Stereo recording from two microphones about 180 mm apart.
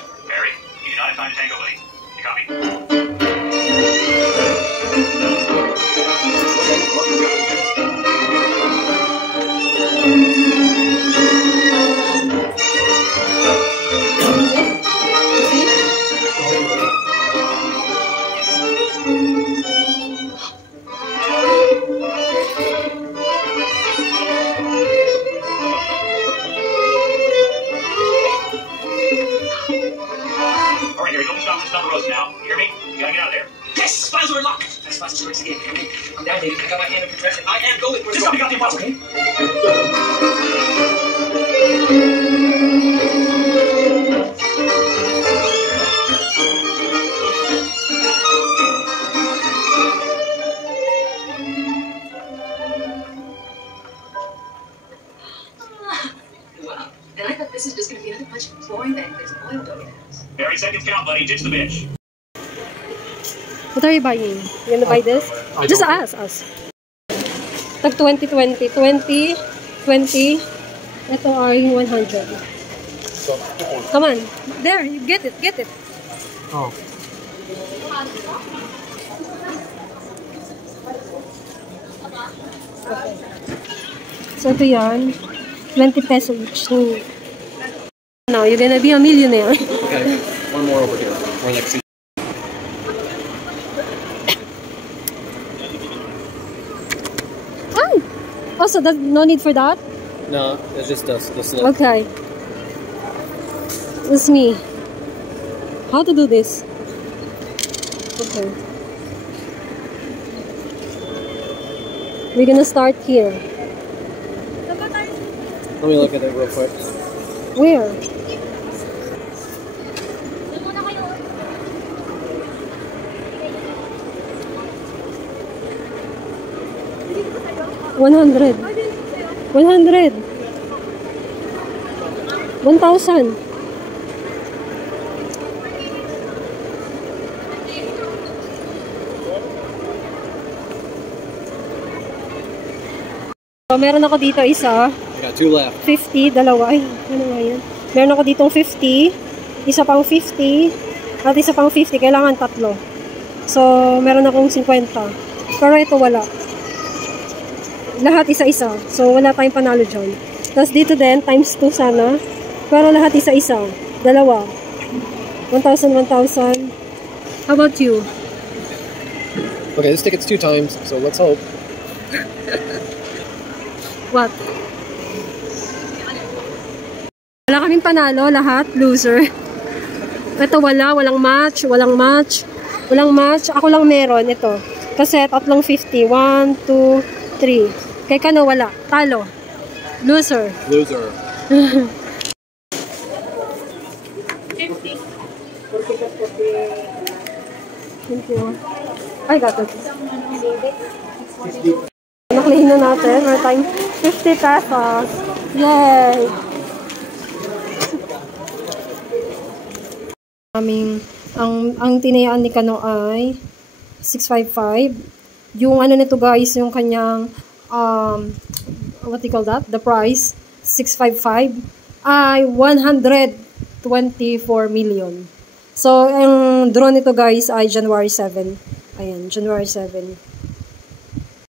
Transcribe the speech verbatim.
Harry, you do not have time to tango, buddy. You copy? Now, you hear me? You gotta get out of there. Yes! Files are locked! That's fast as tricks again. Okay. I'm down, David. I got my hand up your dress and I am going. Just tell me goddamn files, okay? Wow. And I thought this was just gonna be another bunch of boring things. There's oil going in. Harry, seconds count, buddy. Ditch the bitch. What are you buying? You gonna buy this? I Just ask us. Tag twenty, twenty, twenty, twenty. Ito are one hundred. Come on. There, you get it, get it. Oh. Okay. So ito yan. twenty peso each. Now you're gonna be a millionaire. Okay, one more over here. Or like Hi! Also, there's no need for that? No, it's just us. The slip. Okay. This is me. How to do this? Okay. We're gonna start here. Let me look at it real quick. Where? One hundred. One hundred. One thousand. So, meron ako dito isa. I got two left. fifty, dalawa. Ay, ano nga yan? Meron ako ditong fifty, isa pang fifty, at isa pang fifty. Kailangan tatlo. So, meron akong fifty. Pero ito wala. Lahat isa-isa. So, wala tayong panalo dyan. Tapos dito din, times two sana. Pero lahat isa-isa. Dalawa. one thousand, one thousand. How about you? Okay, this ticket's two times, so let's hope. What? Wala kaming panalo, lahat, loser. Ito wala, walang match, walang match, walang match. Ako lang meron, ito. Kasi tatlong fifty. one, two, three. Kay Kano, wala. Talo. Loser. Loser. fifty. Thank you. I got it. Naklahin na natin. Meron tayong fifty pesos. Yay! Aming, ang, ang tinayaan ni Kano ay six fifty-five. Yung ano nito guys, yung kanyang um, what do you call that? The price, six fifty-five, ay one hundred twenty-four million. So, ang draw nito guys ay January seventh. Ayan, January seventh.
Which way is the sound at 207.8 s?
15° right (ahead or behind).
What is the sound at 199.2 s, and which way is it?
Speech, 15° left (ahead or behind).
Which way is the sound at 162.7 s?
10° right (ahead or behind).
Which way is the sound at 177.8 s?
20° right (ahead or behind).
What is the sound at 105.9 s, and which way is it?
Speech, 30° left (ahead or behind).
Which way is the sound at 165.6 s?
10° right (ahead or behind).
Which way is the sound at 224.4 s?
5° left (ahead or behind).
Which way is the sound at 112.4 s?
5° left (ahead or behind).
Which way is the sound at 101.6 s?
15° left (ahead or behind).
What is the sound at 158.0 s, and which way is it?
A woman's voice, 10° right (ahead or behind).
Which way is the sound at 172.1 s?
10° right (ahead or behind).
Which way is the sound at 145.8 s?
5° right (ahead or behind).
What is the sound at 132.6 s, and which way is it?
Speech, centre (ahead or behind).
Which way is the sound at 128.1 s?
Centre (ahead or behind).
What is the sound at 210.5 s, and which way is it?
A woman's voice, 15° right (ahead or behind).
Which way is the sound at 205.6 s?
20° right (ahead or behind).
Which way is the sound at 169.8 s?
30° left (ahead or behind).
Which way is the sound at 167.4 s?
10° right (ahead or behind).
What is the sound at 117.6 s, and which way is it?
Speech, 5° right (ahead or behind).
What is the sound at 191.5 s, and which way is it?
A woman's voice, 10° right (ahead or behind).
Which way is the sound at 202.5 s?
10° right (ahead or behind).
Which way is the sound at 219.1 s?
15° right (ahead or behind).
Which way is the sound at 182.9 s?
10° right (ahead or behind).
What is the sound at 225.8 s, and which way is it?
A woman's voice, 25° right (ahead or behind).